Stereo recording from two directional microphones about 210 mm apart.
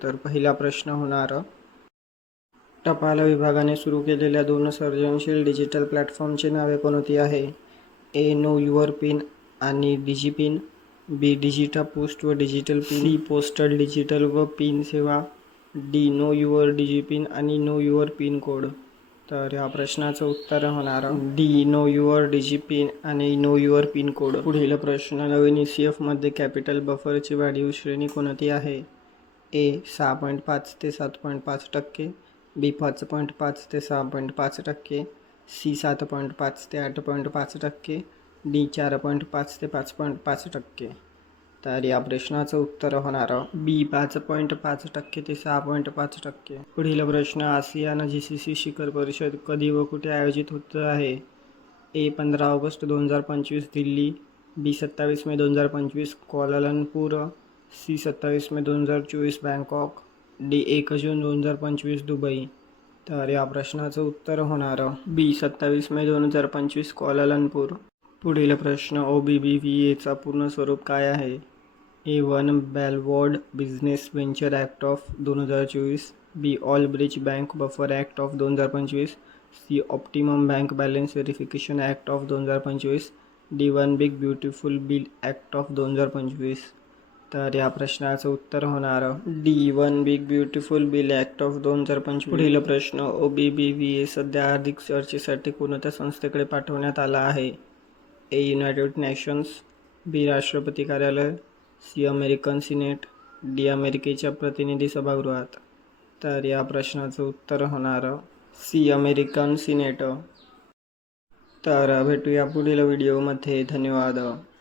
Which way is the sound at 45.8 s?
30° left (ahead or behind).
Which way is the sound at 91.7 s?
30° left (ahead or behind).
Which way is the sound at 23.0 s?
30° left (ahead or behind).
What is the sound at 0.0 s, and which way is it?
Speech, 35° left (ahead or behind).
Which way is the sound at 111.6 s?
30° left (ahead or behind).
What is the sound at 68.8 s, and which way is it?
Speech, 30° left (ahead or behind).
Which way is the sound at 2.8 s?
30° left (ahead or behind).